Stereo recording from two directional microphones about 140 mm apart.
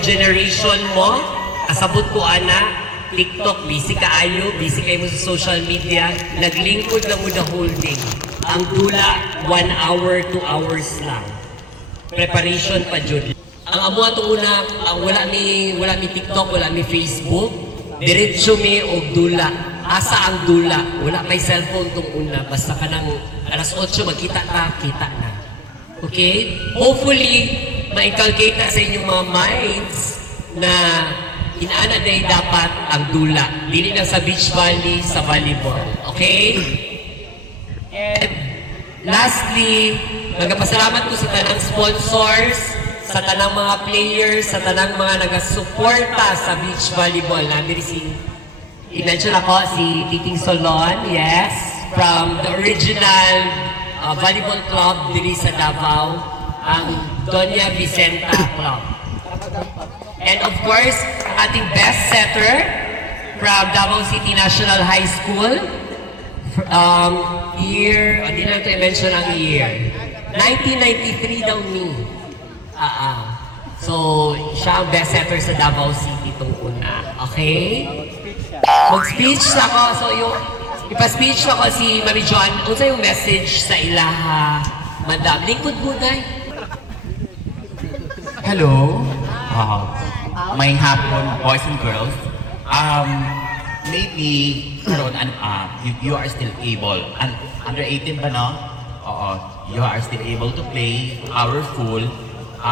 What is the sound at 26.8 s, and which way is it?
A man's voice, 30° left (ahead or behind).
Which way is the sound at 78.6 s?
Centre (ahead or behind).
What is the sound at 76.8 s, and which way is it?
A man's voice, 30° left (ahead or behind).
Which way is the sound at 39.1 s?
20° left (ahead or behind).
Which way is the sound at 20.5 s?
25° left (ahead or behind).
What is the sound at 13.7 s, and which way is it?
A man's voice, 30° left (ahead or behind).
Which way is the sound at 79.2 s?
25° left (ahead or behind).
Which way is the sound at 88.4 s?
15° left (ahead or behind).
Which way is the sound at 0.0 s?
25° left (ahead or behind).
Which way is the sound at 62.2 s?
15° left (ahead or behind).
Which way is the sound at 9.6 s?
5° left (ahead or behind).